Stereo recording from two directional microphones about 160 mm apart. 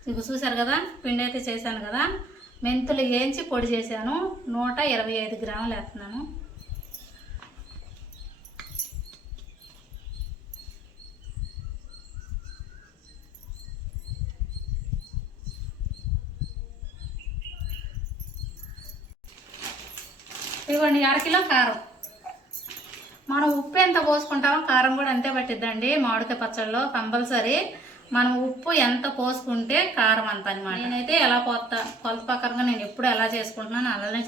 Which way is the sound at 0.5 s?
10° left (ahead or behind).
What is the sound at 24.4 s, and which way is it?
A woman's voice, 5° left (ahead or behind).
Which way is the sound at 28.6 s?
10° left (ahead or behind).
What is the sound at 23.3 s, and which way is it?
A woman's voice, 20° left (ahead or behind).